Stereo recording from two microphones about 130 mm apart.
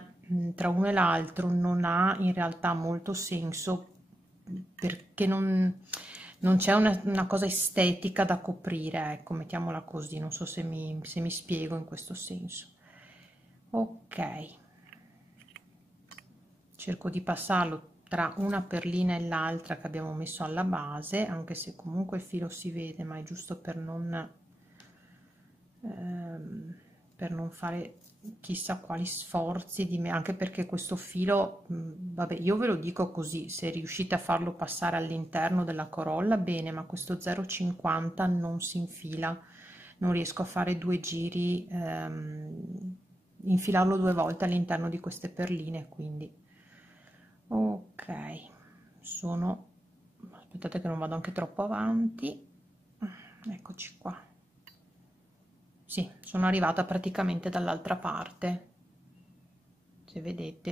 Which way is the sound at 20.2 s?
15° right (ahead or behind).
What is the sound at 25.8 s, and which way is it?
Speech, 15° right (ahead or behind).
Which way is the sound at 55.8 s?
15° right (ahead or behind).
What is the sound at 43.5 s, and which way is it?
Speech, 20° right (ahead or behind).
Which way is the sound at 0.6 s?
10° right (ahead or behind).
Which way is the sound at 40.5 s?
15° right (ahead or behind).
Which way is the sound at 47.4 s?
15° right (ahead or behind).